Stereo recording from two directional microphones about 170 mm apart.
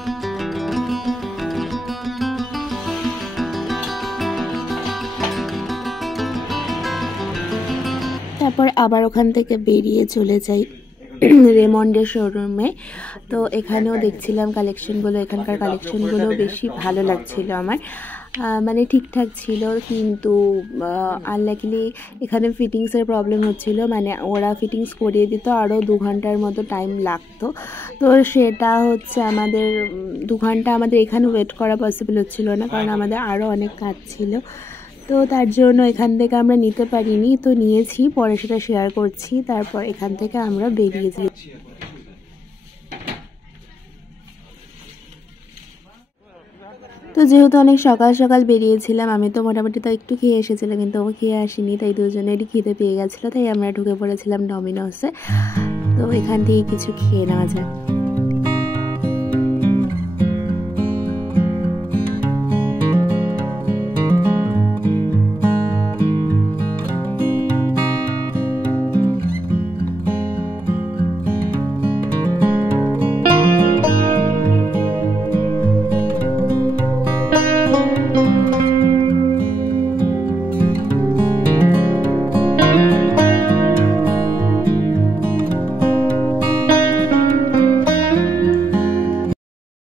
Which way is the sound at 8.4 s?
25° left (ahead or behind).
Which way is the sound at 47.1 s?
15° left (ahead or behind).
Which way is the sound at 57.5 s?
30° right (ahead or behind).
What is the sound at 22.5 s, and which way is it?
Speech, 10° left (ahead or behind).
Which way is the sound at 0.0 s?
Centre (ahead or behind).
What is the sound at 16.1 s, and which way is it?
Speech, centre (ahead or behind).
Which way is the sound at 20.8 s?
10° left (ahead or behind).